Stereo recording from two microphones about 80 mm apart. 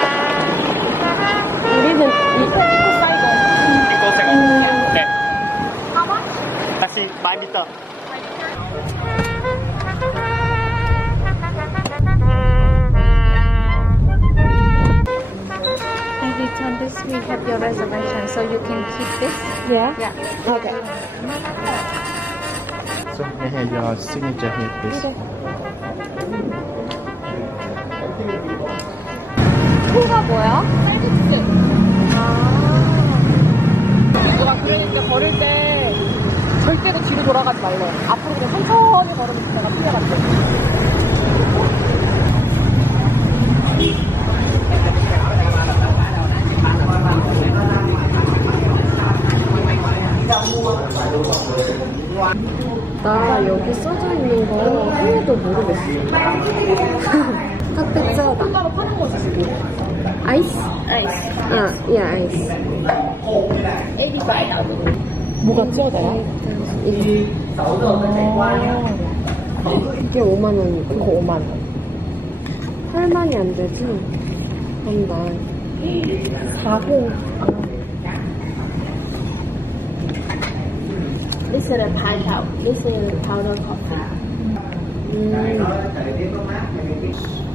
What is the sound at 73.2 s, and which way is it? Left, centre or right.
A man's voice, right.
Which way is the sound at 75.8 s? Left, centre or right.
Right.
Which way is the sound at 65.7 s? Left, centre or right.
Right.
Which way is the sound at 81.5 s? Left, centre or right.
Left.